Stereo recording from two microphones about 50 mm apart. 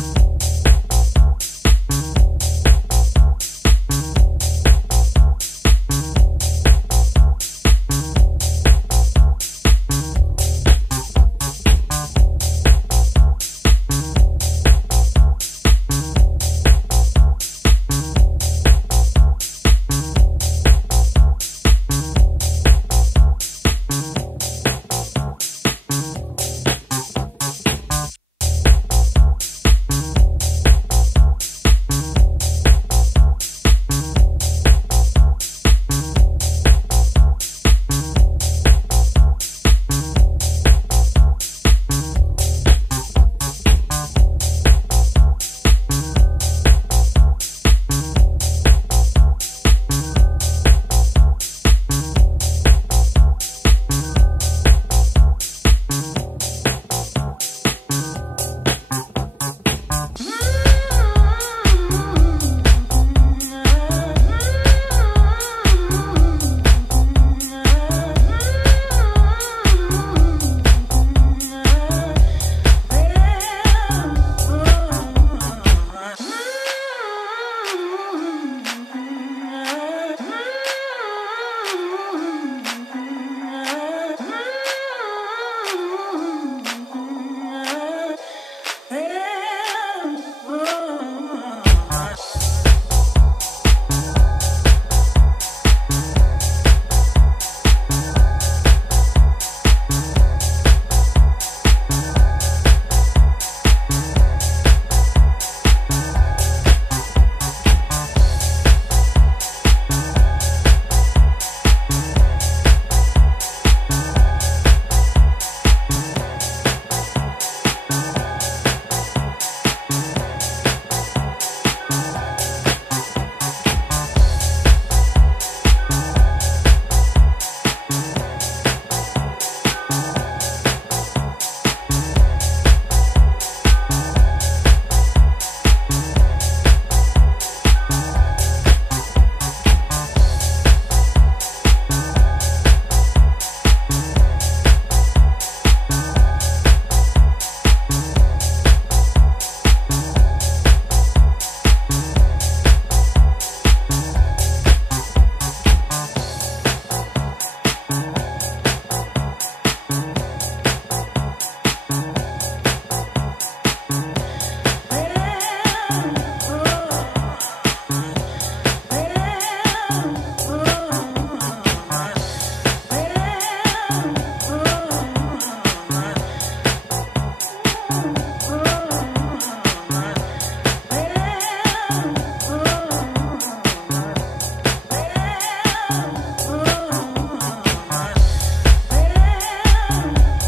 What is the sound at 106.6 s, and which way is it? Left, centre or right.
Music, left.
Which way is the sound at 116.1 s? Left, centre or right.
Left.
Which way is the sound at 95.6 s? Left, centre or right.
Left.